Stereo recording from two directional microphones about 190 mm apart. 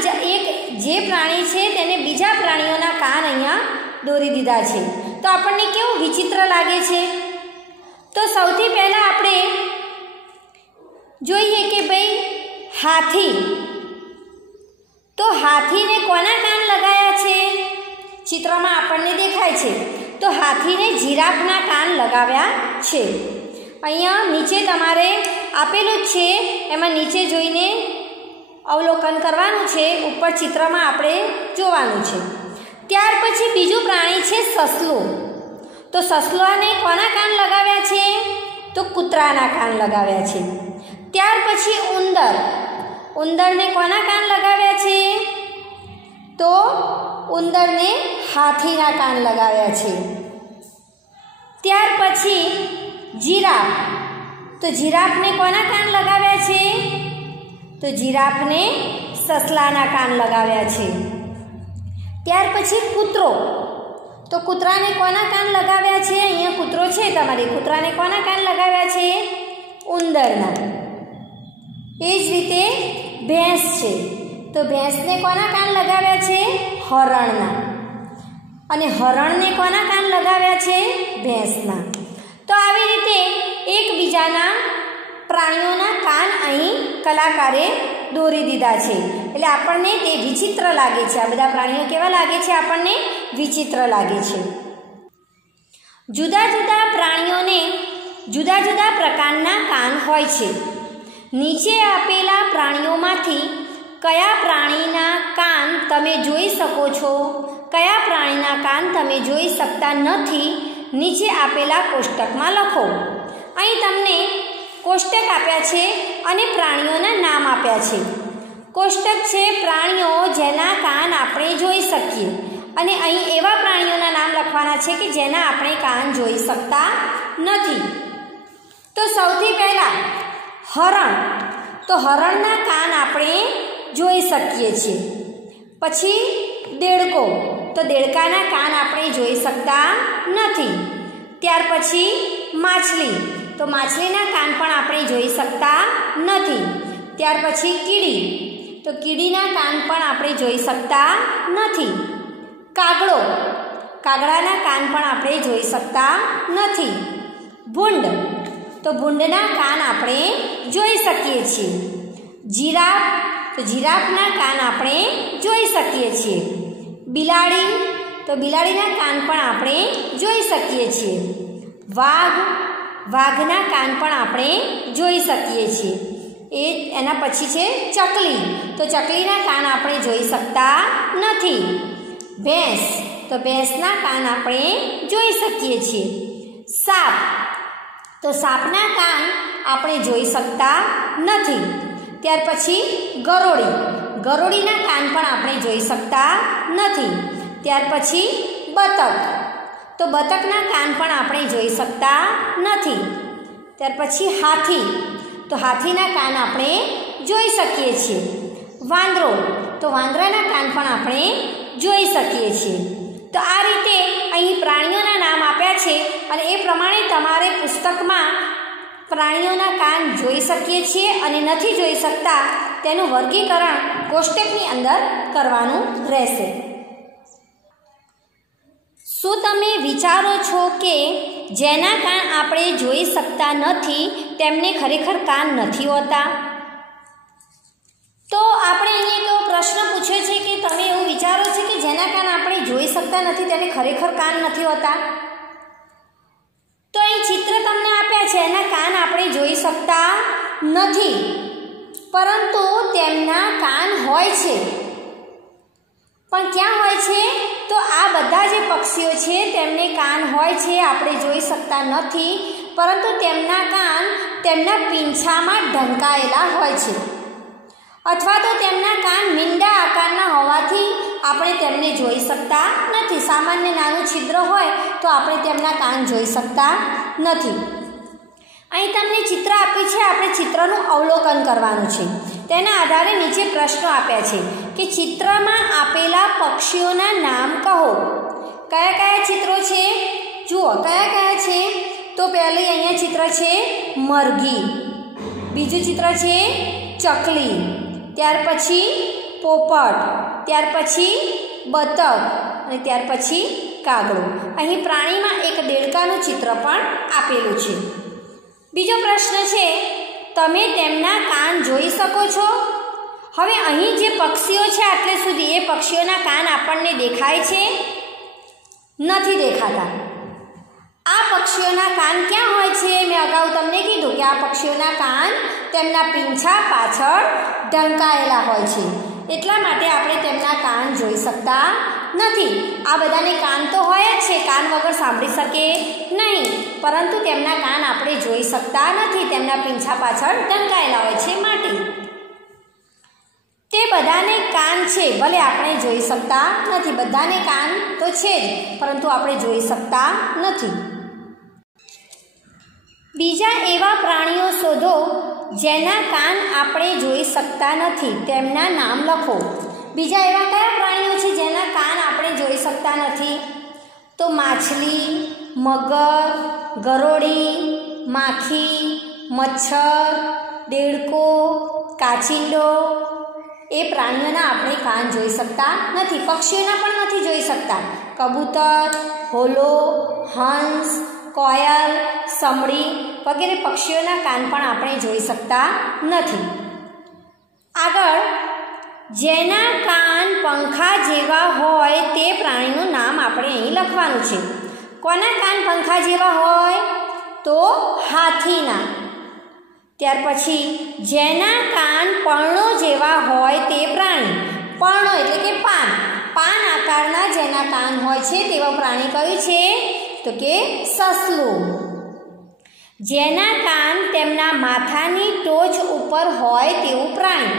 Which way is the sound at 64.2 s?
20° right (ahead or behind).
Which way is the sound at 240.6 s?
25° right (ahead or behind).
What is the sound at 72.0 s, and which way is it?
A child's voice, 10° right (ahead or behind).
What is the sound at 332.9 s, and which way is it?
A woman's voice, 15° right (ahead or behind).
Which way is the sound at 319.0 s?
10° right (ahead or behind).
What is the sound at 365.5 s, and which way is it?
A woman's voice, 15° right (ahead or behind).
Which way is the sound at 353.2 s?
5° right (ahead or behind).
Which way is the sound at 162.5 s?
15° right (ahead or behind).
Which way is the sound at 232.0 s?
Centre (ahead or behind).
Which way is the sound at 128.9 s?
10° right (ahead or behind).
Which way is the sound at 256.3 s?
15° right (ahead or behind).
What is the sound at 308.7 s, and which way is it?
A woman's voice, 10° right (ahead or behind).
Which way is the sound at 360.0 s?
20° right (ahead or behind).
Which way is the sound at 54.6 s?
15° right (ahead or behind).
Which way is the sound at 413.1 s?
10° right (ahead or behind).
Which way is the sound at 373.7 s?
15° right (ahead or behind).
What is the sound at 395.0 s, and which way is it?
A woman's voice, 10° right (ahead or behind).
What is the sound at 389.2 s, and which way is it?
A woman's voice, 10° right (ahead or behind).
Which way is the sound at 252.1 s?
20° right (ahead or behind).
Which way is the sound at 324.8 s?
15° right (ahead or behind).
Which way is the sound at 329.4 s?
30° right (ahead or behind).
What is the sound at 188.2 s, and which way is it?
A woman's voice, 15° right (ahead or behind).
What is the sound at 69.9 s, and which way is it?
A child's voice, 10° right (ahead or behind).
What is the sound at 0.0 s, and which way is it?
A woman's voice, 10° right (ahead or behind).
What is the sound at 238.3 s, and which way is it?
A woman's voice, 10° right (ahead or behind).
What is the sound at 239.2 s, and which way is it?
Music, 30° right (ahead or behind).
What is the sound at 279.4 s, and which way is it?
A woman's voice, 10° right (ahead or behind).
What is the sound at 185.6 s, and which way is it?
A woman's voice, 10° right (ahead or behind).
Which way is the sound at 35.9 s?
10° right (ahead or behind).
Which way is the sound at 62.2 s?
15° right (ahead or behind).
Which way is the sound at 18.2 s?
20° right (ahead or behind).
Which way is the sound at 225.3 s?
25° right (ahead or behind).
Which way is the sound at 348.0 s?
15° right (ahead or behind).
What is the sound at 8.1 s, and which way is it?
A woman's voice, 10° right (ahead or behind).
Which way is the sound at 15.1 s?
10° right (ahead or behind).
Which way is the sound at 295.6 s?
15° right (ahead or behind).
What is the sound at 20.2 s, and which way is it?
A woman's voice, 5° right (ahead or behind).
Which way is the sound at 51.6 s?
10° right (ahead or behind).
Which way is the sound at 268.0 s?
15° right (ahead or behind).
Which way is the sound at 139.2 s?
10° right (ahead or behind).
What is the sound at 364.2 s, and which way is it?
Child singing, 20° right (ahead or behind).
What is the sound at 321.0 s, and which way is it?
A woman's voice, 25° right (ahead or behind).